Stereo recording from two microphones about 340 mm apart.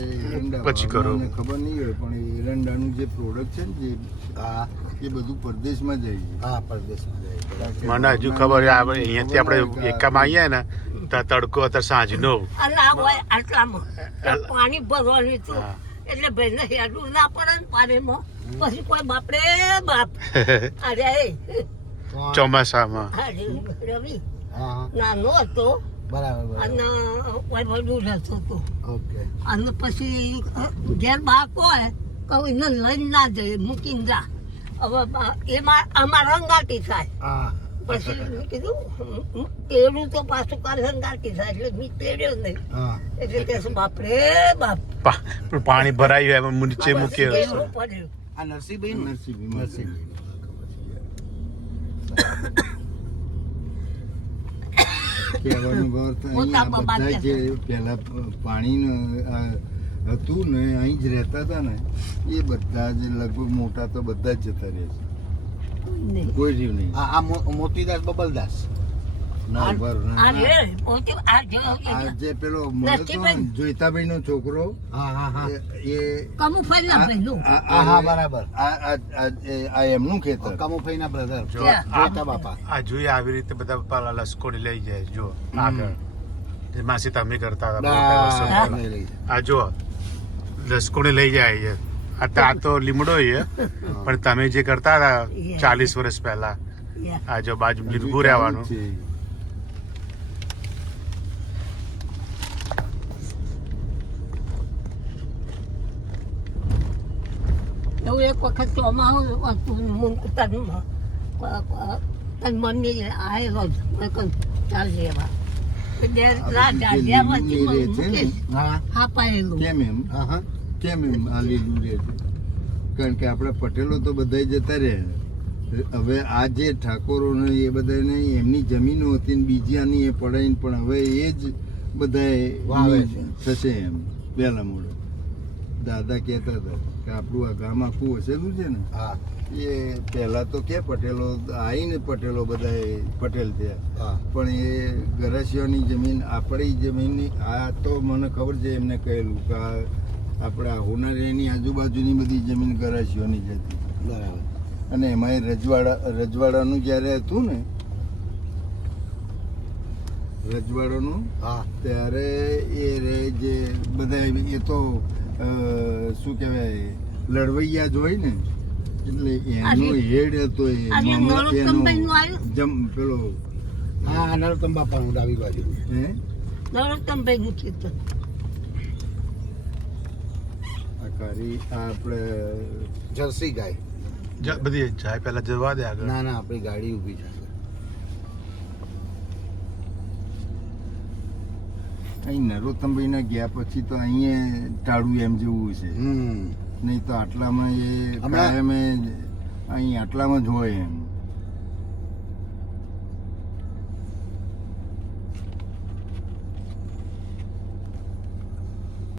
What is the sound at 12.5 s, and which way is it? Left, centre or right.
Speech, left.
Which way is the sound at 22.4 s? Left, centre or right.
Centre.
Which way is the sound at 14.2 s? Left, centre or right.
Centre.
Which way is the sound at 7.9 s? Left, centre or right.
Centre.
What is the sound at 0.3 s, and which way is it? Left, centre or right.
Speech, centre.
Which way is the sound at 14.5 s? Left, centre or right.
Left.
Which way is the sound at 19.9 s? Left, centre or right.
Centre.